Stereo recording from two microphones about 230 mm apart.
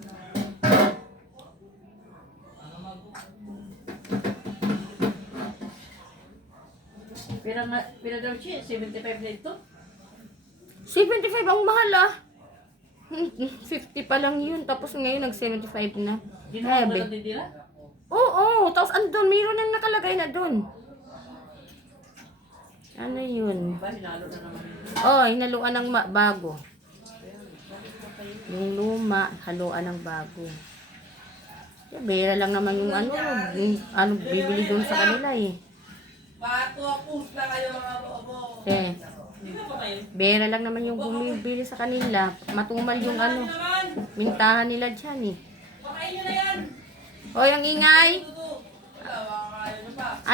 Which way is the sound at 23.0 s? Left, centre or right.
Centre.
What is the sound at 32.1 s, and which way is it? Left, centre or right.
A woman's voice, centre.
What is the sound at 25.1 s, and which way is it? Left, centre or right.
A woman's voice, centre.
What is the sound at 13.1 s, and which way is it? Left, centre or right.
Speech, centre.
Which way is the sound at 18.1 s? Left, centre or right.
Centre.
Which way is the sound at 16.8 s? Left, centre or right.
Centre.